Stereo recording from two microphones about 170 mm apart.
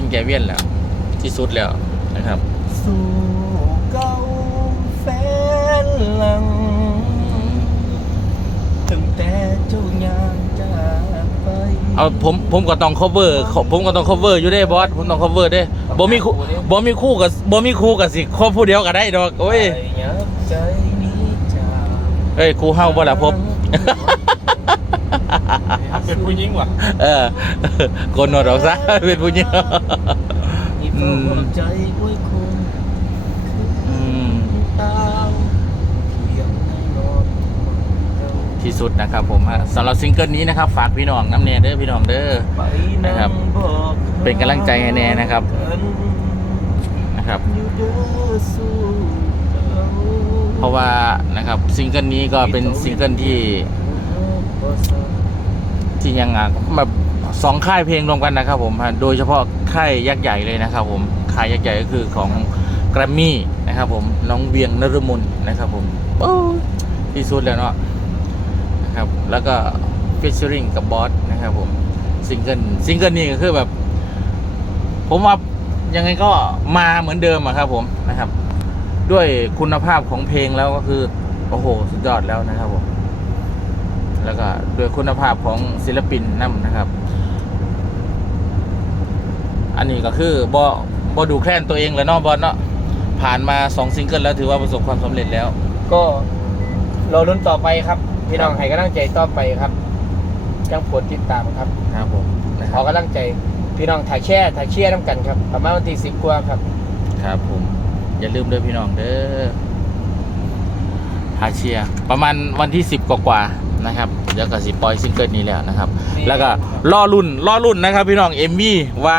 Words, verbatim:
แกเวียนแล้วที่สุดแล้วนะครับสู่เก่าแฟนหลังตั้งแต่เจ้ายามจากไปเอาผมผมก็ต้อง cover ผมก็ต้อง cover อยู่ได้บอสผมต้อง cover ได้บ่มีคู่บ่มีคู่กับบ่มีคู่กับสิครบผู้เดียวก็ได้ดอกโอ้ยเฮ้ยครูเฮาบ่ล่ะพบเป็นผู้หญิงว่ะเออคนหนวดออกซะเป็นผู้หญิงอืมอืมที่สุดนะครับผมสำหรับซิงเกิลนี้นะครับฝากพี่น้องน้ำเนเด้อพี่น้องเด้อนะครับเป็นกำลังใจให้แน่นะครับนะครับเพราะว่านะครับซิงเกิลนี้ก็เป็นซิงเกิลที่ที่ยังแบบสองค่ายเพลงรวมกันนะครับผมโดยเฉพาะค่ายยักษ์ใหญ่เลยนะครับผมค่ายยักษ์ใหญ่ก็คือของแกรมมี่นะครับผมน้องเวียงนฤมลนะครับผมที่สุดแล้วเนาะนะครับแล้วก็ฟีเจอริ่งกับบอสนะครับผมซิงเกิลซิงเกิลนี้ก็คือแบบผมว่ายังไงก็มาเหมือนเดิมอะครับผมนะครับด้วยคุณภาพของเพลงแล้วก็คือโอ้โหสุดยอดแล้วนะครับผมแล้วก็ด้วยคุณภาพของศิลปินนำนะครับอันนี้ก็คือบอบอดูแคลนตัวเองแล้วเนาะบอสเนาะผ่านมาสองซิงเกิลแล้วถือว่าประสบความสำเร็จแล้วก็เราลุ้นต่อไปครับพี่น้องให้กำลังใจต่อไปครับยังโปรดติดตามครับครับผมขอกำลังใจพี่น้องถ่ายแช่ถ่ายเชียร์น้ำกันครับประมาณวันที่สิบกว่าครับครับผมอย่าลืมด้วยพี่น้องเด้อถ่ายเชียร์ประมาณวันที่สิบกว่านะครับเดี๋ยวก็สิปล่อยซิงเกิลนี้แล้วนะครับแล้วก็รอรุ่นรอรุ่นนะครับพี่น้องเอ็มวีว่า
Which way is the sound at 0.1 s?
Centre (ahead or behind).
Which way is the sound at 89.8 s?
25° left (ahead or behind).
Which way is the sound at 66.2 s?
20° right (ahead or behind).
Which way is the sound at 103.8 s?
15° left (ahead or behind).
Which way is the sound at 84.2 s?
20° left (ahead or behind).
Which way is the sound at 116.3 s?
15° right (ahead or behind).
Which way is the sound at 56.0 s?
15° right (ahead or behind).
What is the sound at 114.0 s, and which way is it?
Speech, 25° right (ahead or behind).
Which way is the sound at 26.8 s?
15° right (ahead or behind).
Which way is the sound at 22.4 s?
Centre (ahead or behind).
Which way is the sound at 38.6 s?
10° right (ahead or behind).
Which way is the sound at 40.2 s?
20° left (ahead or behind).